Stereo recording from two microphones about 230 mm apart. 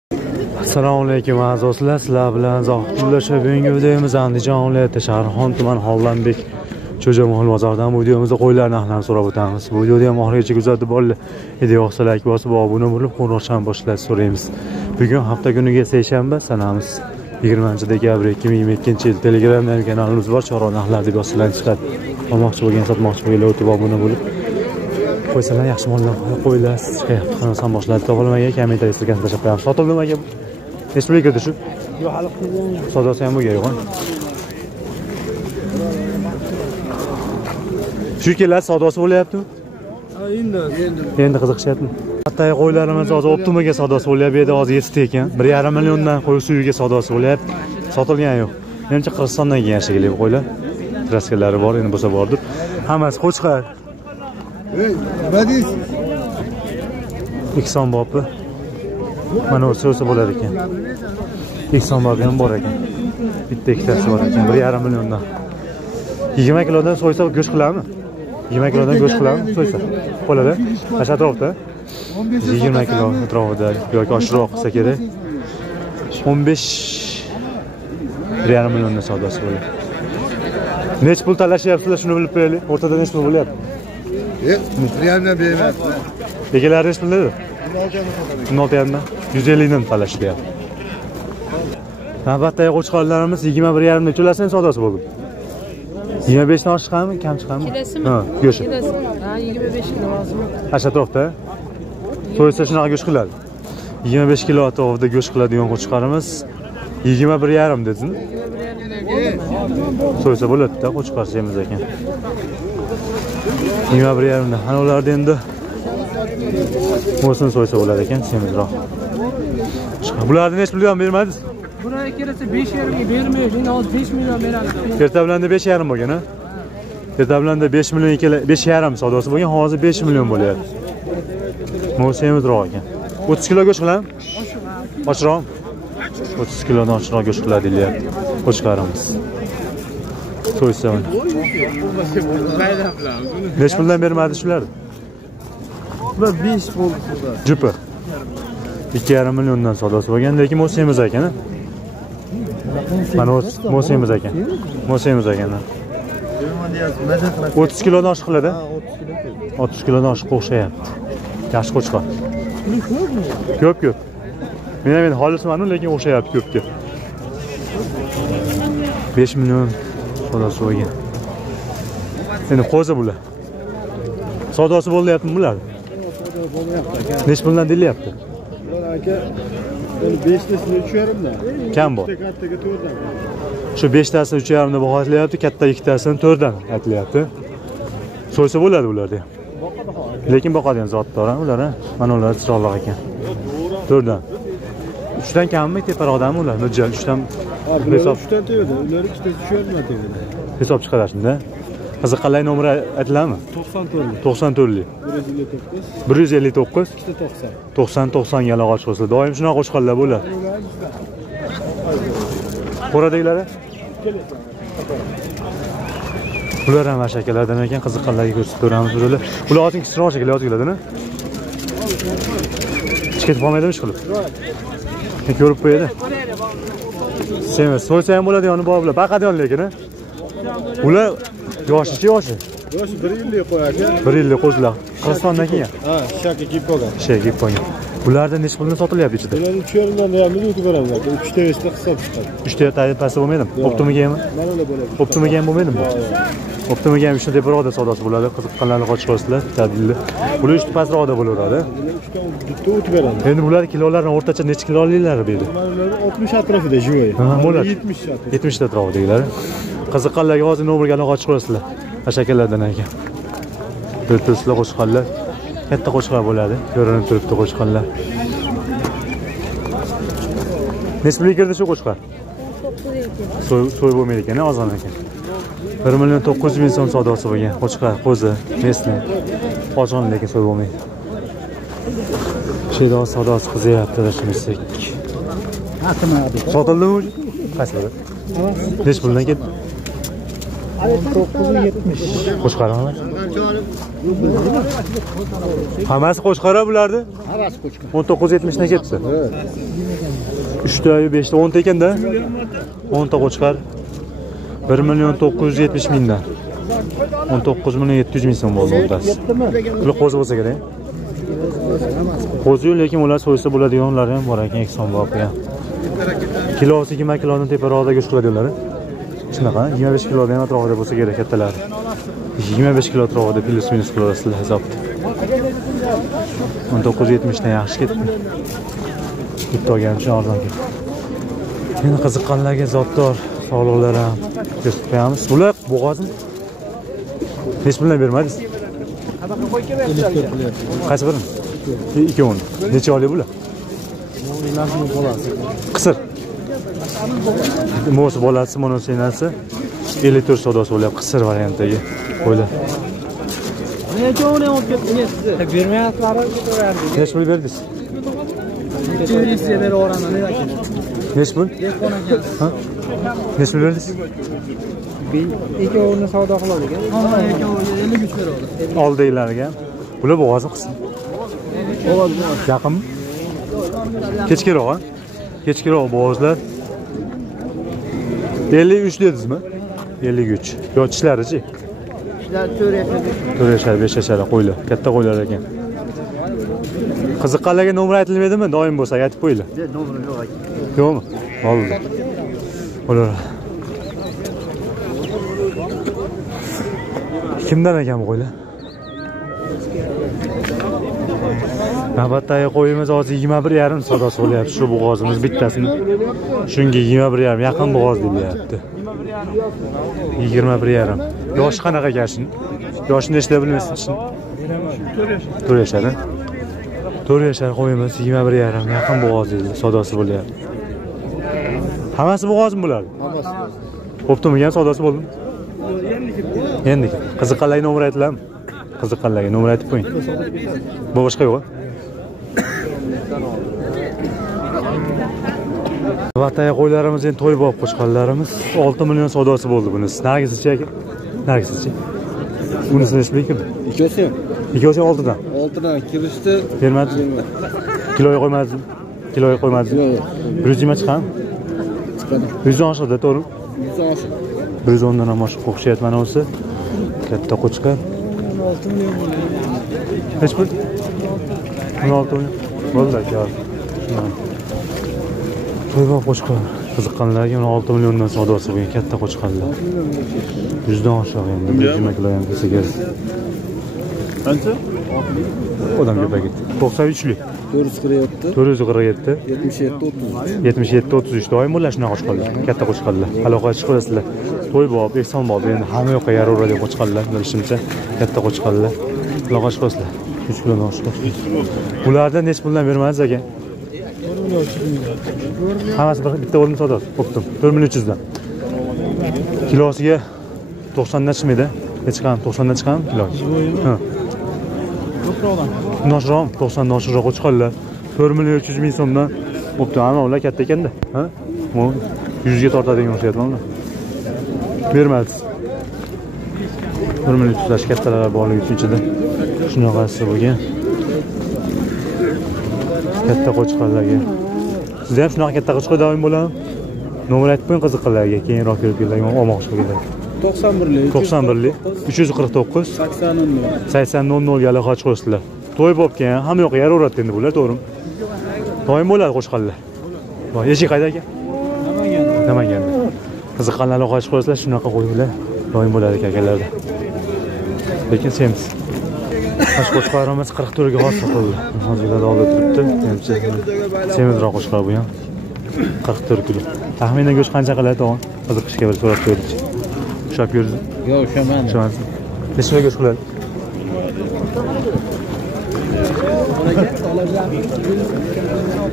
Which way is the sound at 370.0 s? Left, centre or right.
Centre.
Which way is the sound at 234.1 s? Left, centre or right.
Centre.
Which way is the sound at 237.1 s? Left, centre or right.
Centre.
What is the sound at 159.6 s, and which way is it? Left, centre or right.
A man's voice, centre.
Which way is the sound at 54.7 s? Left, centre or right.
Left.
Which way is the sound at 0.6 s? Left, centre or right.
Centre.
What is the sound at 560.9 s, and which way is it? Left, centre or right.
Speech, left.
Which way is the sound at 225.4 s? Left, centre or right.
Centre.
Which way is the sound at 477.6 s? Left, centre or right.
Left.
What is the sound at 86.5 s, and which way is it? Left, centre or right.
Speech, centre.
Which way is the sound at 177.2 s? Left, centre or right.
Centre.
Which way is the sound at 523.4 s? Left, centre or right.
Centre.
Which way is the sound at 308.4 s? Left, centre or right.
Centre.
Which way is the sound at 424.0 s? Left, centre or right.
Centre.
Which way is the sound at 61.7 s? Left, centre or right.
Centre.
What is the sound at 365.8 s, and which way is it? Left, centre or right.
Speech, right.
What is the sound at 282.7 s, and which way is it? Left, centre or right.
A man's voice, left.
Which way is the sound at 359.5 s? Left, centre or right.
Centre.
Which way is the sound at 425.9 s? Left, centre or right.
Left.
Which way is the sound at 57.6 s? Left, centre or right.
Centre.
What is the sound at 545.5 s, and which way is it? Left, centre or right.
Speech, centre.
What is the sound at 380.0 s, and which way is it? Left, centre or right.
Speech, centre.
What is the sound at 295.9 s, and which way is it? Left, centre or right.
A man's voice, centre.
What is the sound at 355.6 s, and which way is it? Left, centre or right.
Speech, left.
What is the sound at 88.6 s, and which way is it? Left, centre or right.
Speech, centre.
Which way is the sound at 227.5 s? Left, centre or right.
Centre.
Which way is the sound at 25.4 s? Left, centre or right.
Centre.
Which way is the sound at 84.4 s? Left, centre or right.
Left.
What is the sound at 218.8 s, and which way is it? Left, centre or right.
Speech, left.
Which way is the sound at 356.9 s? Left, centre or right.
Right.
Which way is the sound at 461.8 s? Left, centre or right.
Centre.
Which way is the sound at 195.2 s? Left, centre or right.
Centre.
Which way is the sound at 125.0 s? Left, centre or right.
Centre.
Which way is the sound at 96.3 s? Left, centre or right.
Centre.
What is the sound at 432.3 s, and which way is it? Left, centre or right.
Cough, left.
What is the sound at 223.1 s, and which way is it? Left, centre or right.
Speech, centre.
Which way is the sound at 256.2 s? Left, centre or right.
Left.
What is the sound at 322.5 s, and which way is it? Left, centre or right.
Speech, centre.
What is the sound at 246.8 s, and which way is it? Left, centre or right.
Speech, centre.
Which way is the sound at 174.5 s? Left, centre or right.
Centre.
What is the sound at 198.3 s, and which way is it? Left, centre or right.
Speech, left.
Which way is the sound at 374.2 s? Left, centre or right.
Centre.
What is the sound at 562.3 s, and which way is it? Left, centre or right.
Speech, centre.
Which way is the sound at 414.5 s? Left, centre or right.
Left.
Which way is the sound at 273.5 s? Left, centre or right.
Centre.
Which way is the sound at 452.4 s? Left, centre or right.
Centre.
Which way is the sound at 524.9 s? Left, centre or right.
Centre.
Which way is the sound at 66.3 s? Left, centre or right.
Centre.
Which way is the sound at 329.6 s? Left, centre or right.
Centre.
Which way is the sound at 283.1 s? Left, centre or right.
Centre.